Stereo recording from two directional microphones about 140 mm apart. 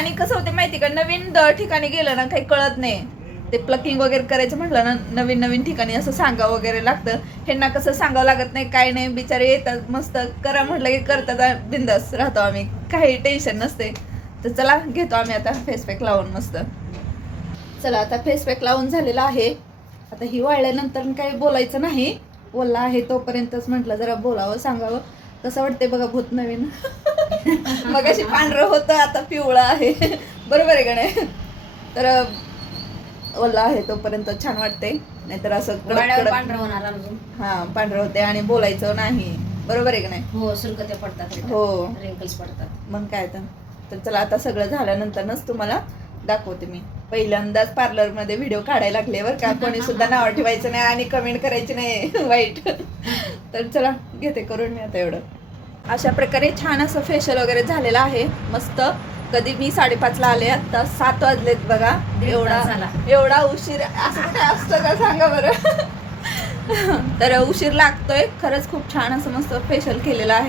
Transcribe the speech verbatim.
आणि कसं होते माहिती का, नवीन ठिकाणी गेलं ना काही कळत नाही. ते प्लकिंग वगैरे करायचं म्हटलं ना नवीन नवीन ठिकाणी असं सांगावं वगैरे लागतं. ह्यांना कसं सांगावं लागत नाही, काय नाही, बिचारे येतात मस्त करा म्हटलं की करतात, बिंदास राहतो आम्ही, काही टेन्शन नसते. तर चला घेतो आम्ही आता फेस पॅक लावून मस्त. चला आता फेस पॅक लावून झालेला आहे. आता ही वाळल्यानंतर काही बोलायचं नाही, बोलला आहे तोपर्यंतच म्हटलं जरा बोलावं सांगावं. कसं वाटते बघा भूत नवीन. मग अशी पांढरं होतं आता पिवळं आहे, बरोबर आहे का नाही. तर ओला आहे तोपर्यंत छान वाटते, नाहीतर असं पांढरं होणार अजून. हा पांढरं होते आणि बोलायचं नाही, बरोबर आहे का नाही. हो सुरकते पडतात, हो रिंकल्स पडतात, मग काय तर. तर चला आता सगळं झाल्यानंतरच तुम्हाला दाखवते मी. पहिल्यांदाच पार्लर मध्ये व्हिडिओ काढायला लागले बरं का, कोणी सुद्धा नाव ठेवायचं नाही आणि कमेंट करायची नाही वाईट. तर चला घेते करून मी आता एवढं. अशा प्रकारे छान असं फेशियल वगैरे झालेलं आहे मस्त. कधी मी साडेपाचला आले, आता सात वाजलेत बघा. एवढा एवढा उशीर असं काय असतं का सांगा बरं. तर उशीर लागतोय खरंच. खूप छान असं मस्त फेशियल केलेलं आहे.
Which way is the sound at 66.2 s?
5° right (ahead or behind).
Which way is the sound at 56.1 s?
Centre (ahead or behind).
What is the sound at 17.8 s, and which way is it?
A woman's voice, 5° left (ahead or behind).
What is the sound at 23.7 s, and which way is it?
Speech, 15° left (ahead or behind).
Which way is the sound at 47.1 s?
10° left (ahead or behind).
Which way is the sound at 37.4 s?
20° left (ahead or behind).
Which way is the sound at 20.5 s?
10° left (ahead or behind).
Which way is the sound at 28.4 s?
15° left (ahead or behind).